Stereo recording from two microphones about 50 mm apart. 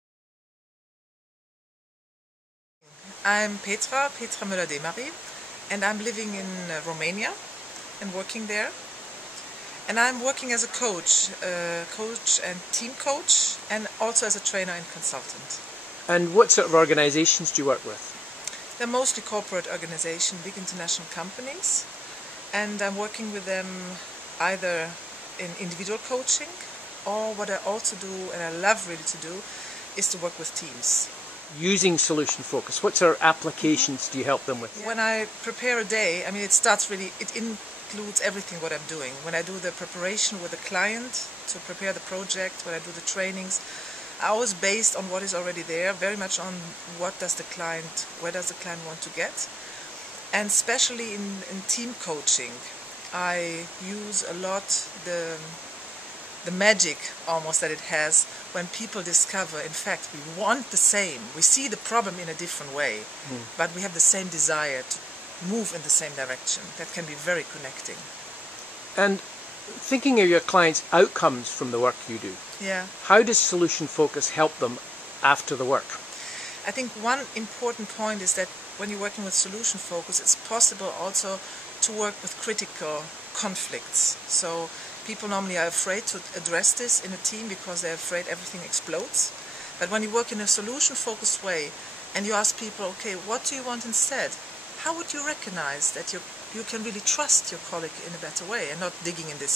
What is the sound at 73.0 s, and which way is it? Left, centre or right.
Speech, left.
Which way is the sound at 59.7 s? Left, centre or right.
Centre.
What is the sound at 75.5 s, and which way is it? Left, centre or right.
Speech, centre.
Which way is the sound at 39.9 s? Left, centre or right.
Centre.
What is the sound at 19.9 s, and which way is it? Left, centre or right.
Speech, centre.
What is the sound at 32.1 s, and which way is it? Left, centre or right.
Speech, left.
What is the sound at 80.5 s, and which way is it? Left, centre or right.
Speech, centre.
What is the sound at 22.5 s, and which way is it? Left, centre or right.
Speech, centre.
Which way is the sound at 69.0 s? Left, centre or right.
Left.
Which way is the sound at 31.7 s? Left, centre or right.
Left.